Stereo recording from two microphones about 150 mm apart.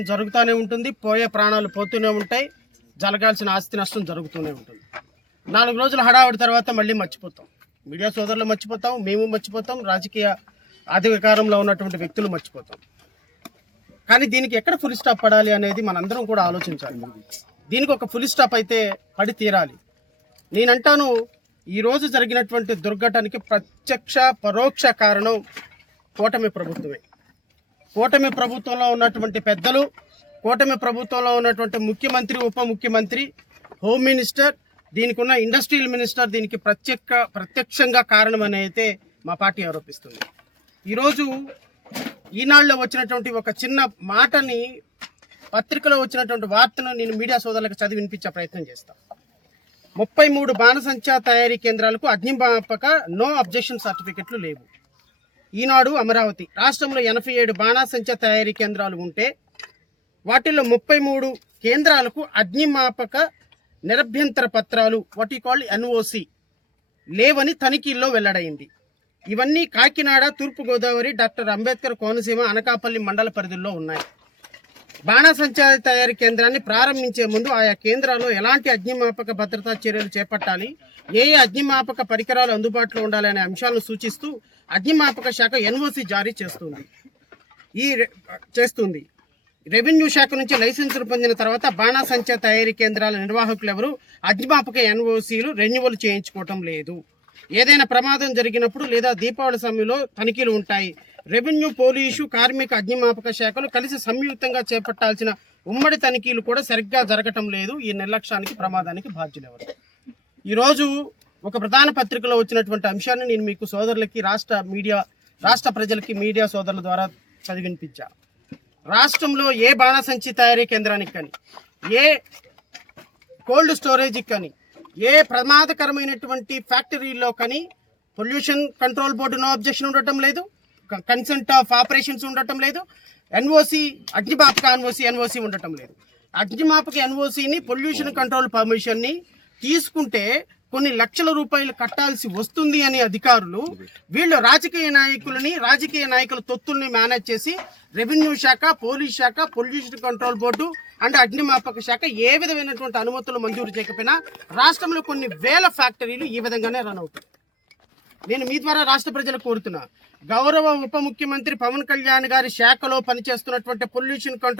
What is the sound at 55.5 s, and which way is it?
Speech, 30° right (ahead or behind).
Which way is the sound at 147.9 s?
25° right (ahead or behind).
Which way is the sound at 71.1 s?
30° right (ahead or behind).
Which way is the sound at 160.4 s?
30° right (ahead or behind).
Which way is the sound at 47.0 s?
30° right (ahead or behind).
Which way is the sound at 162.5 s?
30° right (ahead or behind).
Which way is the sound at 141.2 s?
25° right (ahead or behind).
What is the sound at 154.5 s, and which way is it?
Speech, 5° right (ahead or behind).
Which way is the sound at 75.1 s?
30° right (ahead or behind).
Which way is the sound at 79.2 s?
35° right (ahead or behind).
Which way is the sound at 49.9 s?
30° right (ahead or behind).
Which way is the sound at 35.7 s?
35° right (ahead or behind).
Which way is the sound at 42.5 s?
35° right (ahead or behind).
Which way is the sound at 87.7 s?
30° right (ahead or behind).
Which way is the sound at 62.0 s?
35° right (ahead or behind).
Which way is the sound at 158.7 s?
10° right (ahead or behind).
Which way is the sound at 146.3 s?
25° right (ahead or behind).